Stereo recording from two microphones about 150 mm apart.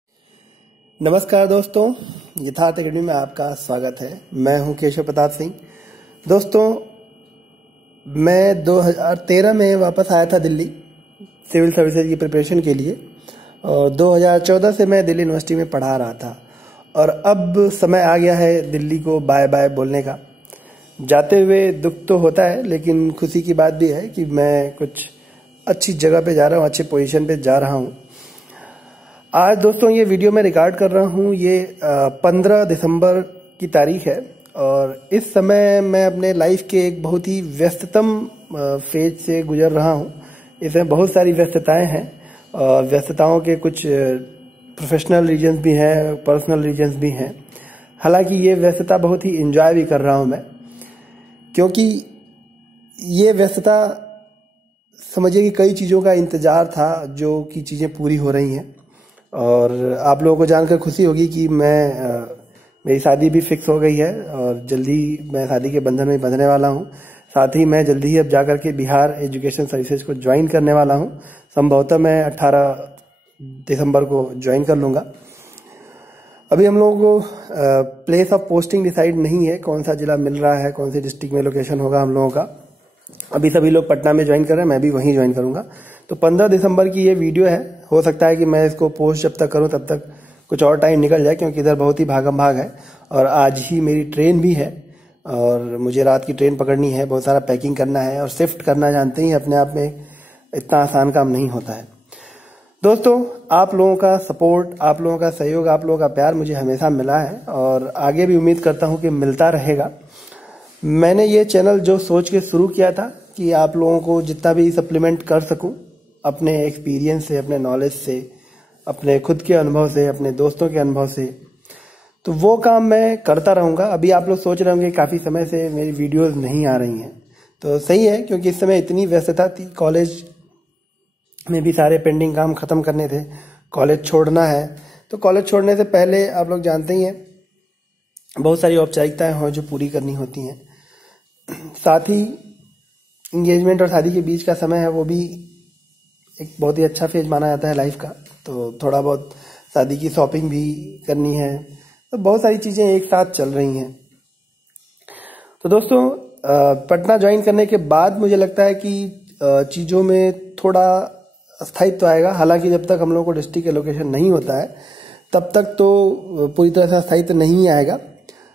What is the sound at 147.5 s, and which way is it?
Speech, 5° right (ahead or behind).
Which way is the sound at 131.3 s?
15° right (ahead or behind).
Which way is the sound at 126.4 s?
10° right (ahead or behind).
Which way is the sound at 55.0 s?
25° right (ahead or behind).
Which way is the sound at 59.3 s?
5° right (ahead or behind).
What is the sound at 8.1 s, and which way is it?
Speech, 15° right (ahead or behind).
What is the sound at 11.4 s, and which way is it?
A man's voice, 15° right (ahead or behind).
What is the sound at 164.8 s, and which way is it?
Speech, 35° right (ahead or behind).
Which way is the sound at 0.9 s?
40° right (ahead or behind).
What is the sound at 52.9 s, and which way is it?
Speech, 35° right (ahead or behind).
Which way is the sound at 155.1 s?
10° right (ahead or behind).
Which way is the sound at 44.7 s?
Centre (ahead or behind).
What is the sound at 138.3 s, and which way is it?
A man's voice, centre (ahead or behind).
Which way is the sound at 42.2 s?
5° right (ahead or behind).